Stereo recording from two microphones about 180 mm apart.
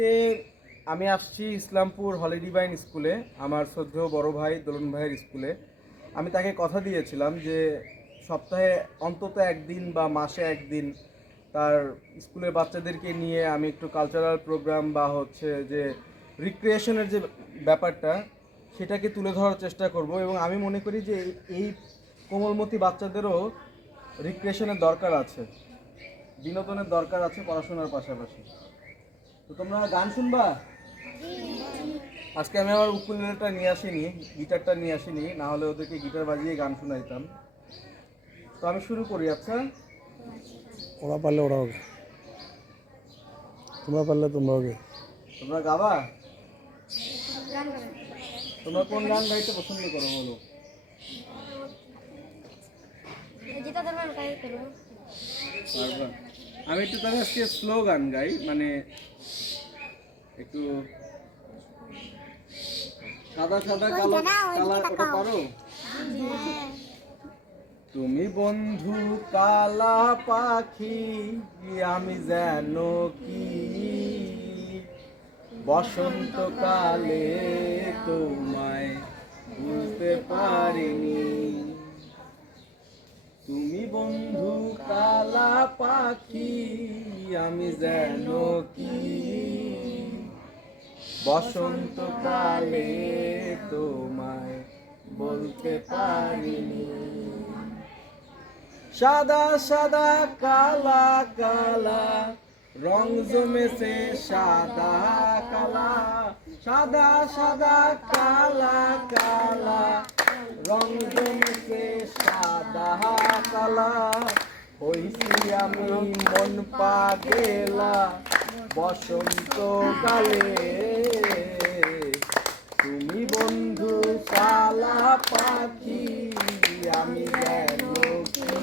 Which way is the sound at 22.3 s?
20° left (ahead or behind).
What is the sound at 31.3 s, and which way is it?
Music, 10° right (ahead or behind).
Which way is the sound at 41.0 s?
15° right (ahead or behind).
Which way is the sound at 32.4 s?
15° left (ahead or behind).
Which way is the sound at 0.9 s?
10° left (ahead or behind).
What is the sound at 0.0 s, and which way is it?
Speech, 35° left (ahead or behind).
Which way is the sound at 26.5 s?
15° left (ahead or behind).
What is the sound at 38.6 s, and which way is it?
Speech, 15° left (ahead or behind).